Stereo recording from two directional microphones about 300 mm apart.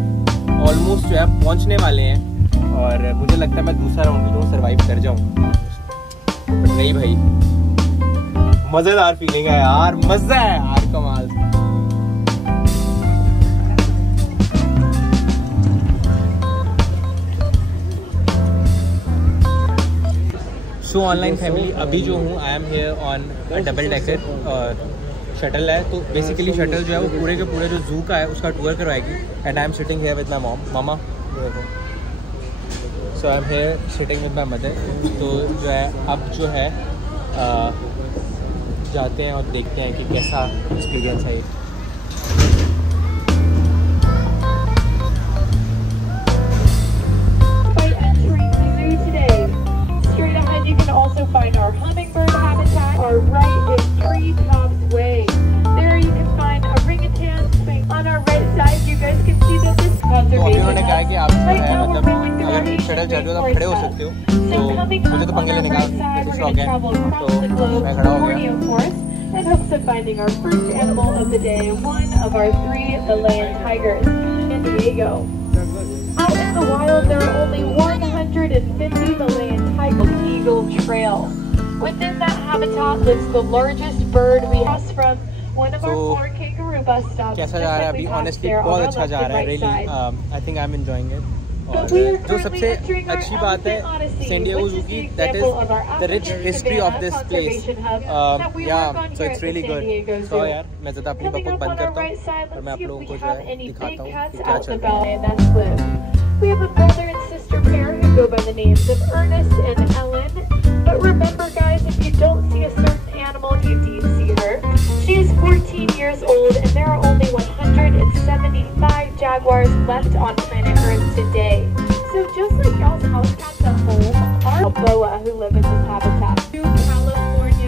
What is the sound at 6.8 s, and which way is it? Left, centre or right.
Speech, centre.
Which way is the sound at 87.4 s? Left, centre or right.
Centre.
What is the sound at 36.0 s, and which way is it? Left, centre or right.
Speech, centre.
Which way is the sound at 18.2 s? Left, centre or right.
Centre.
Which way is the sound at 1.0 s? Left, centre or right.
Centre.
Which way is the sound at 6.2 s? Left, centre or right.
Centre.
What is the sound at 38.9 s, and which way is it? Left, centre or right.
Speech, centre.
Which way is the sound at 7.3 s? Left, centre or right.
Centre.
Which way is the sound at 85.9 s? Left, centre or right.
Centre.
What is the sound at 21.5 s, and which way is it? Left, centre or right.
Speech, centre.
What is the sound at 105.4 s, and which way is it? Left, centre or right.
Music, centre.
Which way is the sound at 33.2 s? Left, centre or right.
Centre.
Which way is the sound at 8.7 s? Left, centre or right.
Centre.